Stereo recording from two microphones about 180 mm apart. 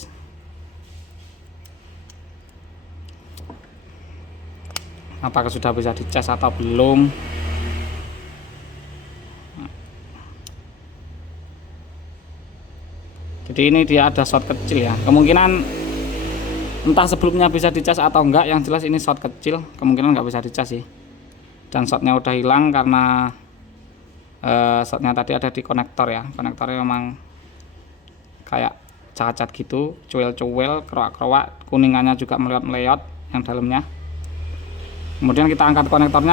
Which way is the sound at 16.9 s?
30° left (ahead or behind).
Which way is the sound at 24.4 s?
40° left (ahead or behind).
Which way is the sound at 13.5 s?
45° left (ahead or behind).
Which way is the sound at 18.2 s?
40° left (ahead or behind).